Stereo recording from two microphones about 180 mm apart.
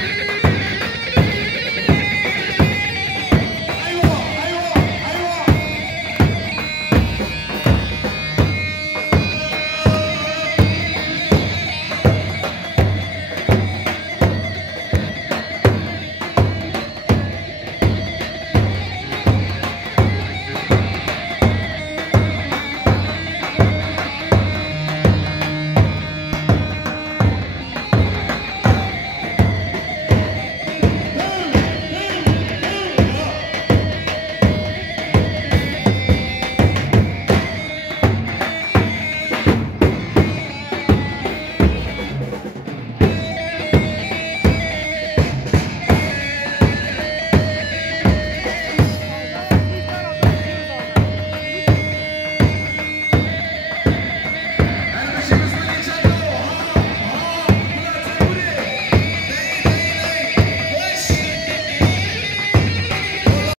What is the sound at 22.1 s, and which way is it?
Music, 15° right (ahead or behind).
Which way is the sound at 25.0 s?
30° right (ahead or behind).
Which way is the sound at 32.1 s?
45° right (ahead or behind).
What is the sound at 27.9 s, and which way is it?
Music, 15° right (ahead or behind).